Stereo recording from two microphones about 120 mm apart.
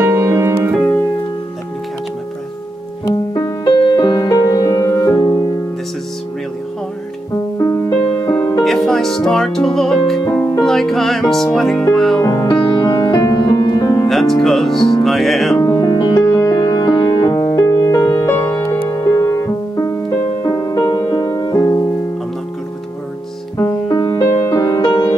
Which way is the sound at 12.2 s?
30° left (ahead or behind).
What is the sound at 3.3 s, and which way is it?
Music, 35° left (ahead or behind).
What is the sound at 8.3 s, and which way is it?
Music, 20° left (ahead or behind).